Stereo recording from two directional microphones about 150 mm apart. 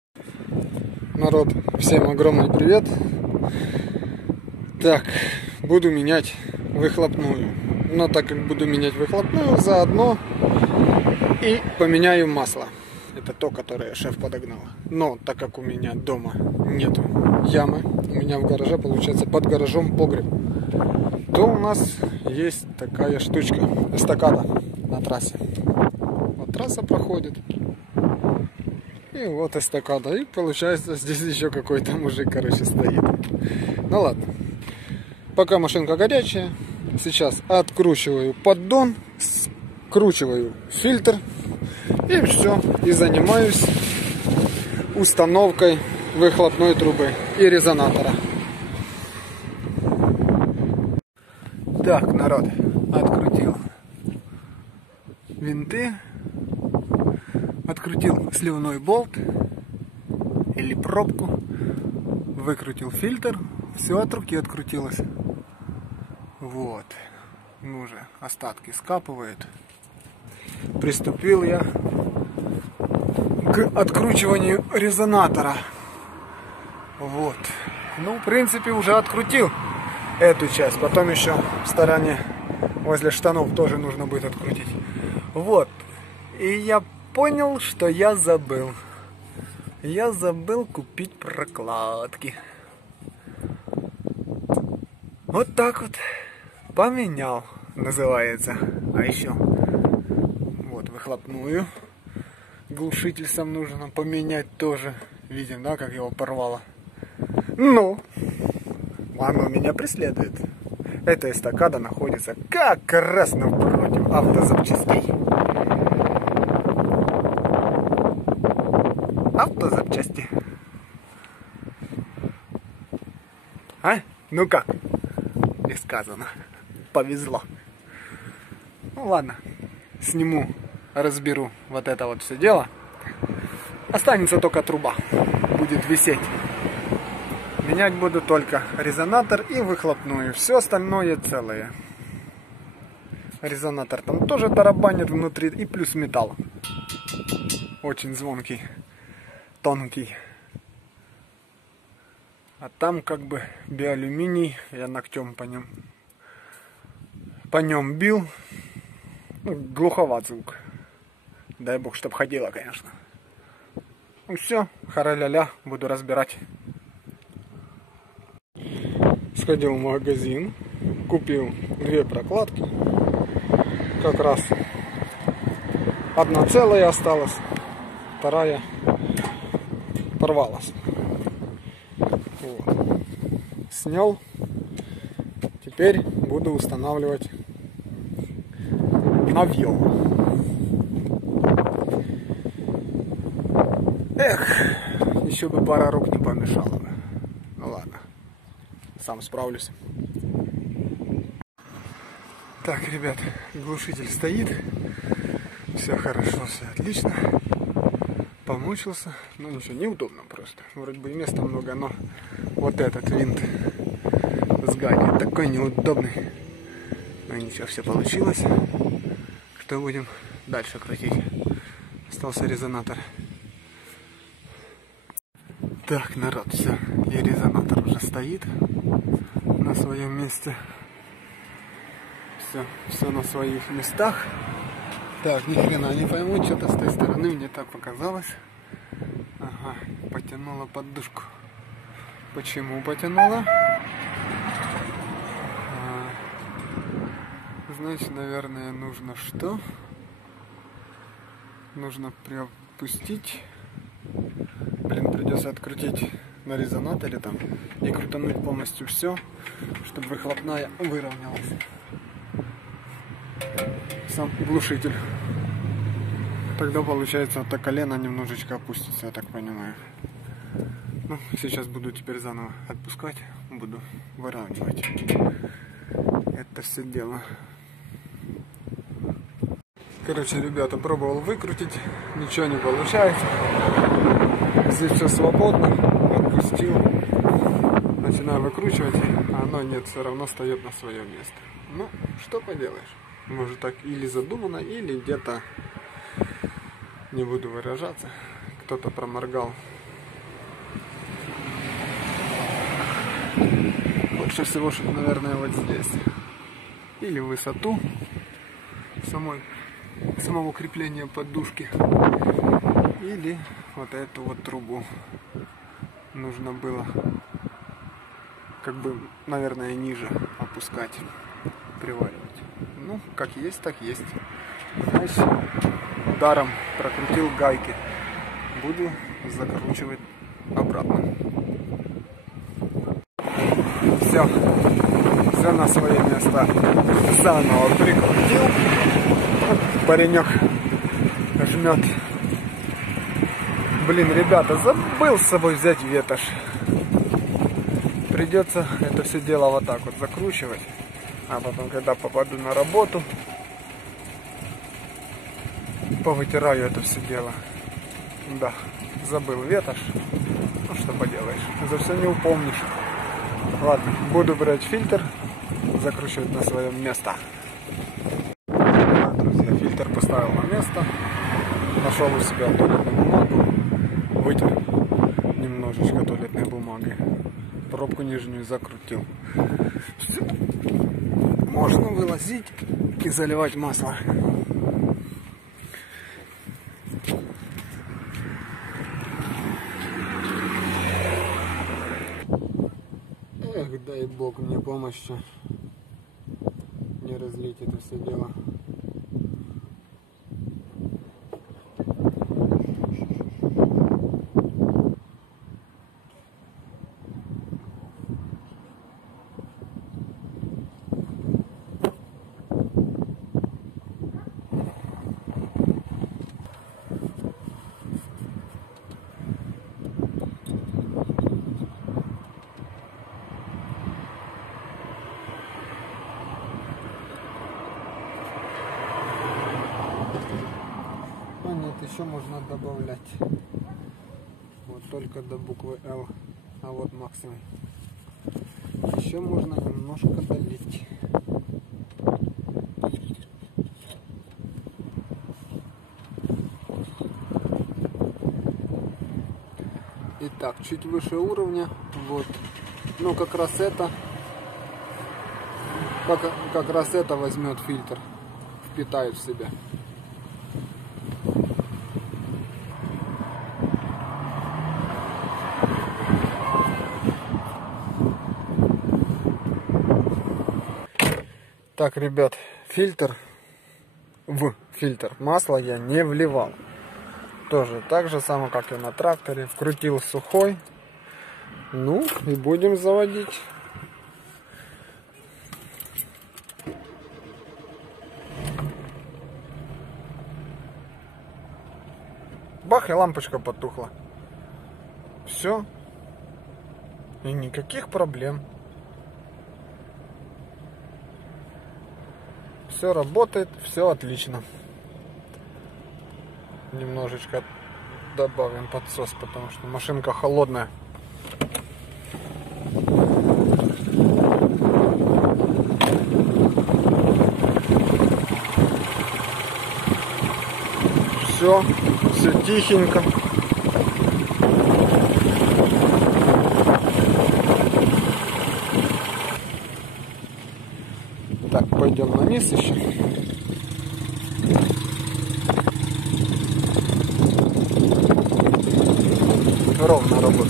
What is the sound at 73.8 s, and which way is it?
Speech, centre (ahead or behind).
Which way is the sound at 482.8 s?
Centre (ahead or behind).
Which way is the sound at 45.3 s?
5° left (ahead or behind).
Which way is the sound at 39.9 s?
30° left (ahead or behind).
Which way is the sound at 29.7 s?
5° right (ahead or behind).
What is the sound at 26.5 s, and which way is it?
Speech, 5° left (ahead or behind).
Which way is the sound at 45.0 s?
20° left (ahead or behind).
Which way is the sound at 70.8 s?
5° right (ahead or behind).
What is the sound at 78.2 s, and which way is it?
Speech, 5° left (ahead or behind).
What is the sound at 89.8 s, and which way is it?
Speech, centre (ahead or behind).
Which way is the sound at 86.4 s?
Centre (ahead or behind).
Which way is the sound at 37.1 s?
10° left (ahead or behind).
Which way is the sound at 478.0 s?
Centre (ahead or behind).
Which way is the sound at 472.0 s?
10° left (ahead or behind).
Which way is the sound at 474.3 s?
15° left (ahead or behind).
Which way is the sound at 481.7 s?
20° right (ahead or behind).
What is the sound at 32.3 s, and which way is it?
Speech, 15° left (ahead or behind).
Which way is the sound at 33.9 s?
Centre (ahead or behind).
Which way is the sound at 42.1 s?
10° left (ahead or behind).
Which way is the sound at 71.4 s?
10° left (ahead or behind).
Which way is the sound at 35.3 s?
Centre (ahead or behind).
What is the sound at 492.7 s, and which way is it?
A man's voice, 5° left (ahead or behind).